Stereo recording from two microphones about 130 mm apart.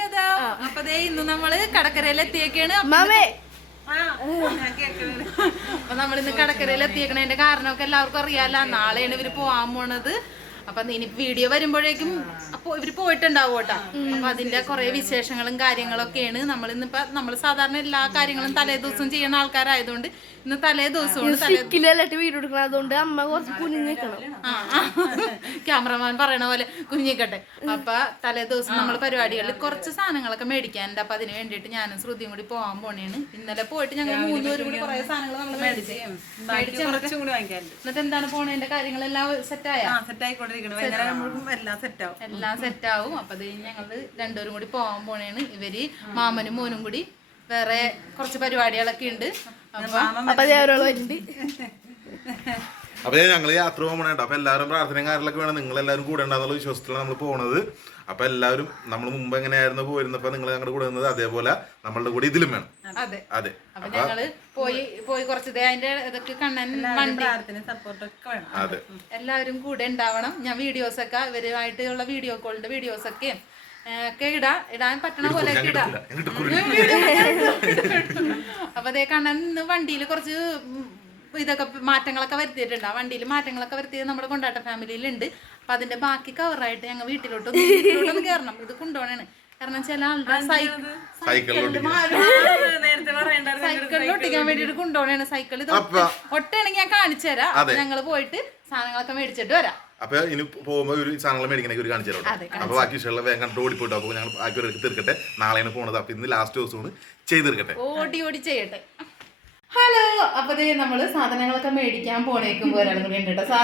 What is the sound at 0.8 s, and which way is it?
A woman's voice, 20° right (ahead or behind).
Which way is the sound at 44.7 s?
5° right (ahead or behind).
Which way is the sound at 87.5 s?
10° left (ahead or behind).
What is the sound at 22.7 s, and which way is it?
A woman's voice, 15° left (ahead or behind).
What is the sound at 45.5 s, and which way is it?
Speech, centre (ahead or behind).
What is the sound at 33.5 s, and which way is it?
A woman's voice, centre (ahead or behind).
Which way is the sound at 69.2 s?
5° left (ahead or behind).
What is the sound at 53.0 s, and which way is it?
A man's voice, 45° right (ahead or behind).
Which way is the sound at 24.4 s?
Centre (ahead or behind).